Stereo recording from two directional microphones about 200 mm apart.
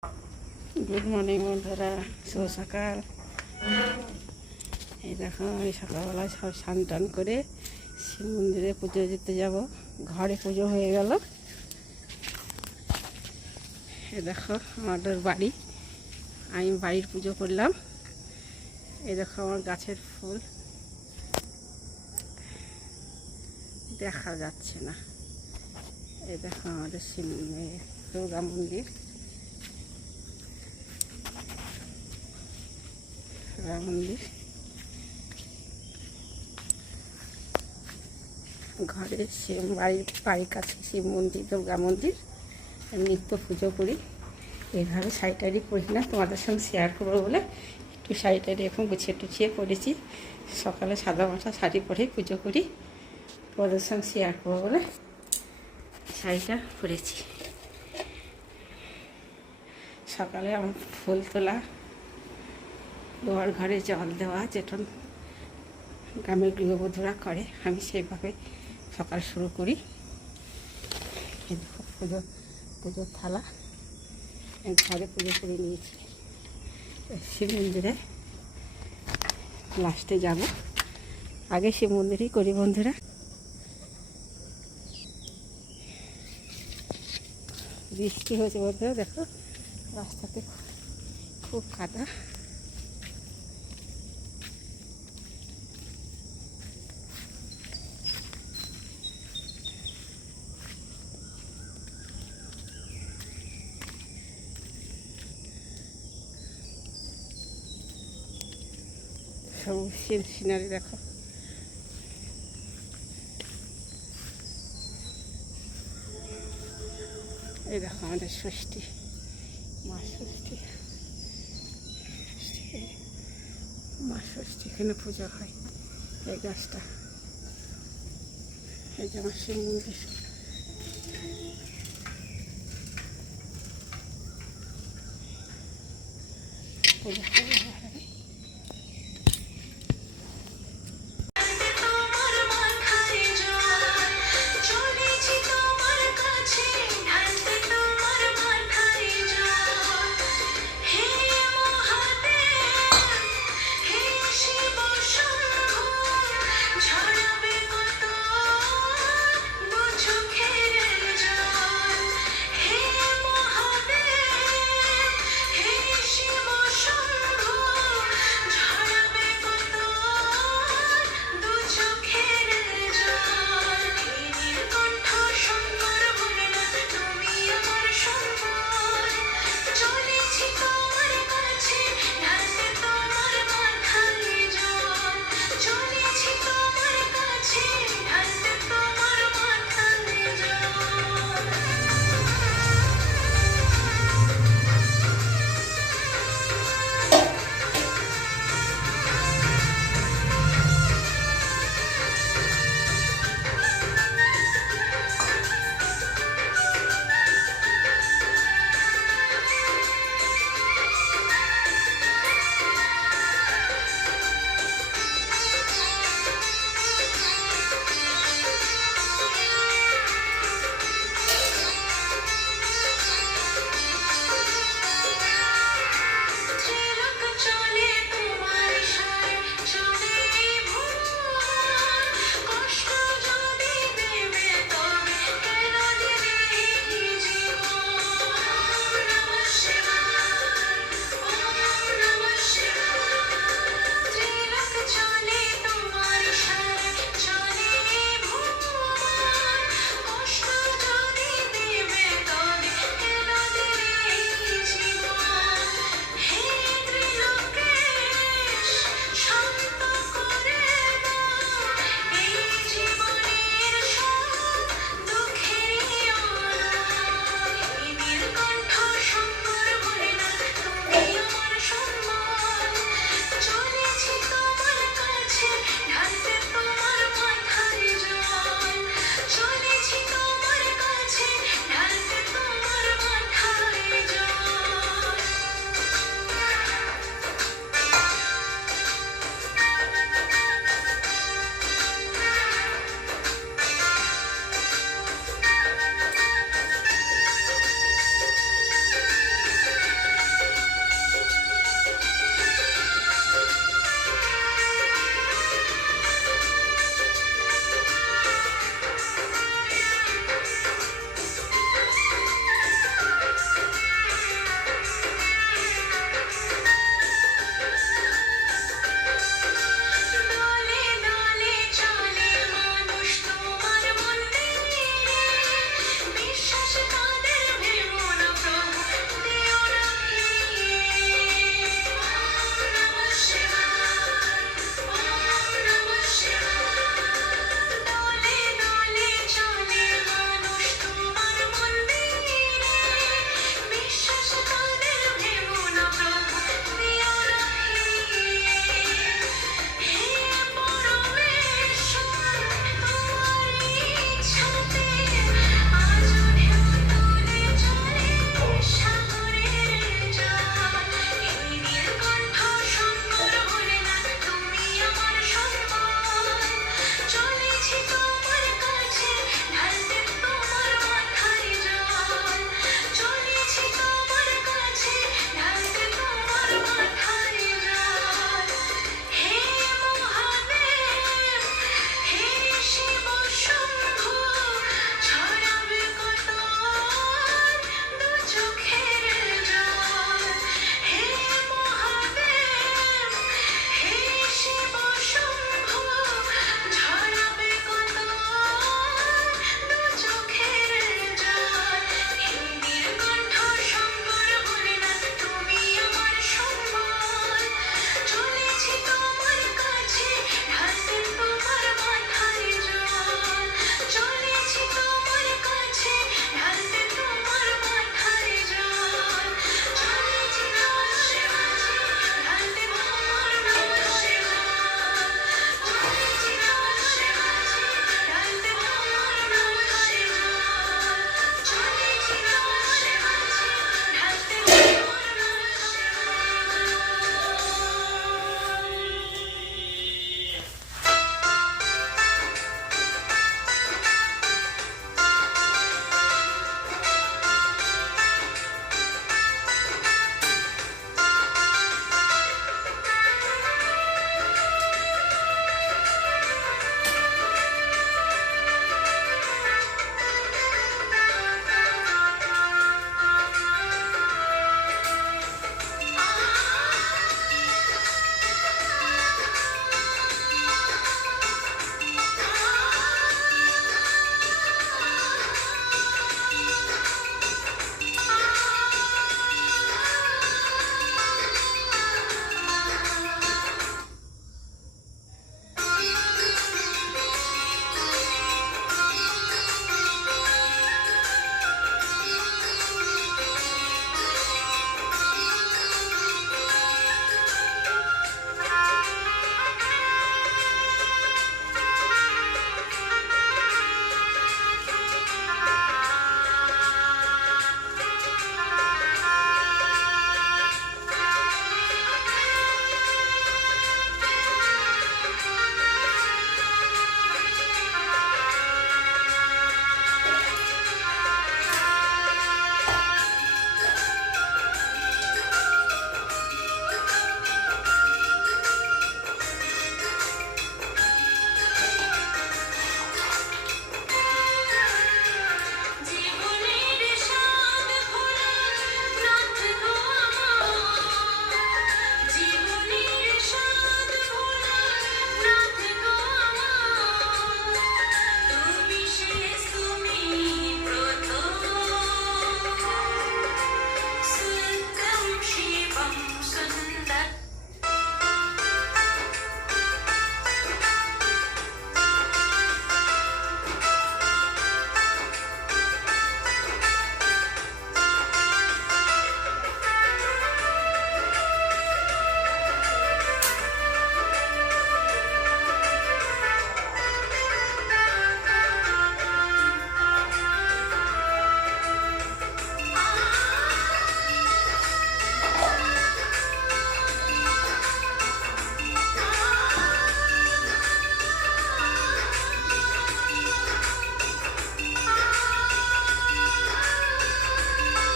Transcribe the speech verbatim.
Good morning বন্ধুরা, শুভ সকাল। এই দেখো আমি সকালবেলায় সব স্নান টান করে শিব মন্দিরে পুজো দিতে যাব। ঘরে পুজো হয়ে গেল। এই দেখো আমাদের বাড়ি, আমি বাড়ির পুজো করলাম। এই দেখো আমার গাছের ফুল দেখা যাচ্ছে না। এই দেখো আমাদের শিব দুর্গা মন্দির, মন্দির ঘরে শিব বাড়ির বাড়ির কাছে শিব মন্দির, দুর্গা মন্দির। নিত্য পুজো করি। এইভাবে শাড়ি টাড়ি পরি না, তোমাদের সঙ্গে শেয়ার করবো বলে একটু শাড়ি টাড়ি এখন গুছিয়ে টুছিয়ে পরেছি। সকালে সাদা মাথা শাড়ি পরেই পুজো করি, তোমাদের সঙ্গে শেয়ার করবো বলে শাড়িটা পরেছি। সকালে আমার ফুল তোলা, দুয়ার ঘরে জল দেওয়া, যেটা গ্রামের গৃহবধূরা করে, আমি সেইভাবে সকাল শুরু করি। পুজো পুজোর থালা ঘরে পুজো করে নিয়েছি। শিব মন্দিরে লাস্টে যাব, আগে শিব মন্দিরেই করি বন্ধুরা। বৃষ্টি হয়েছে বন্ধুরা, দেখো রাস্তাতে খুব কাদা। সবুজ সিনারি দেখো। এই দেখো আমাদের ষষ্ঠী, মা ষষ্ঠী, মা ষষ্ঠী এখানে পূজা হয়। এই গাছটা, এই যে আমার শিব মন্দির। পূজা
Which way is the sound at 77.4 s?
15° left (ahead or behind).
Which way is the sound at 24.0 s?
10° left (ahead or behind).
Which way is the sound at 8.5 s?
Centre (ahead or behind).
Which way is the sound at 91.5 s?
Centre (ahead or behind).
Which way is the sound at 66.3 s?
Centre (ahead or behind).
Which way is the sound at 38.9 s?
15° left (ahead or behind).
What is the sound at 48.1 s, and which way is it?
Speech, centre (ahead or behind).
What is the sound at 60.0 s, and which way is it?
Speech, centre (ahead or behind).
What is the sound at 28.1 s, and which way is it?
Speech, 5° left (ahead or behind).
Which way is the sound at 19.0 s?
5° left (ahead or behind).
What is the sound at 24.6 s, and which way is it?
Speech, 25° left (ahead or behind).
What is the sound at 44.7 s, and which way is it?
Speech, 15° left (ahead or behind).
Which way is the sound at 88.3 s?
15° left (ahead or behind).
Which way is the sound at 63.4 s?
Centre (ahead or behind).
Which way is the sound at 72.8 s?
20° left (ahead or behind).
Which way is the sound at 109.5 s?
10° left (ahead or behind).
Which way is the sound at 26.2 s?
15° left (ahead or behind).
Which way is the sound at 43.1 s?
20° left (ahead or behind).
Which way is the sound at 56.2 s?
Centre (ahead or behind).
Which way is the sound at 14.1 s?
Centre (ahead or behind).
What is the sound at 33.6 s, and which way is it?
Speech, 5° left (ahead or behind).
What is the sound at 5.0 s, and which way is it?
Speech, 5° left (ahead or behind).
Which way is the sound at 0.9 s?
Centre (ahead or behind).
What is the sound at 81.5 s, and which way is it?
Speech, 5° right (ahead or behind).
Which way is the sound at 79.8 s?
10° left (ahead or behind).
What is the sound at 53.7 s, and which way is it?
Speech, 15° left (ahead or behind).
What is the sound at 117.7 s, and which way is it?
Speech, centre (ahead or behind).